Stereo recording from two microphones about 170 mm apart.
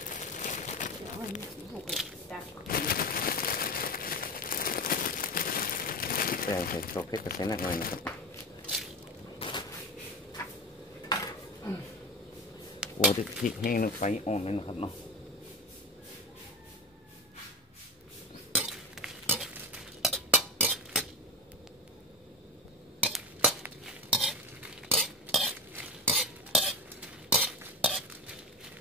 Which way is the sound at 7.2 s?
55° left (ahead or behind).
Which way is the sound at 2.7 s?
60° left (ahead or behind).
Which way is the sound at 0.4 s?
45° left (ahead or behind).